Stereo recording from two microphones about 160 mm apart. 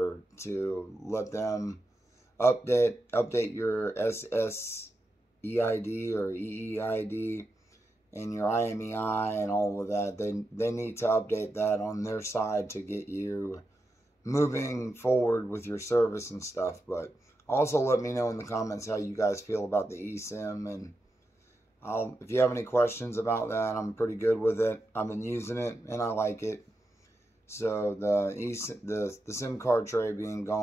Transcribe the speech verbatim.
to let them update update your S S E I D or E E I D and your I M E I and all of that. They, they need to update that on their side to get you moving forward with your service and stuff. But also let me know in the comments how you guys feel about the eSIM, and I'll, if you have any questions about that, I'm pretty good with it. I've been using it and I like it. So the, e, the, the SIM card tray being gone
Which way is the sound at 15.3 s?
15° left (ahead or behind).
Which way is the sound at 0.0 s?
15° left (ahead or behind).